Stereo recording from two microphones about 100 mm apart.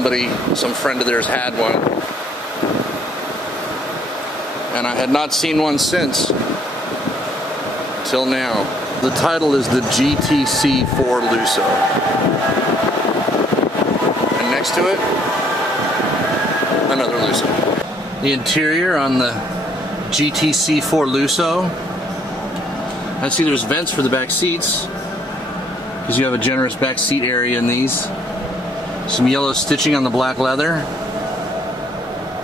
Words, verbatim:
Somebody, some friend of theirs had one, and I had not seen one since, till now. The title is the G T C four Lusso, and next to it, another Lusso. The interior on the G T C four Lusso, I see there's vents for the back seats, because you have a generous back seat area in these. Some yellow stitching on the black leather.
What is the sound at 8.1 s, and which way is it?
Speech, centre (ahead or behind).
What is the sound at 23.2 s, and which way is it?
Speech, 15° left (ahead or behind).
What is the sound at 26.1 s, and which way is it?
Speech, 20° left (ahead or behind).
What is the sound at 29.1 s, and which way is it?
Speech, 5° left (ahead or behind).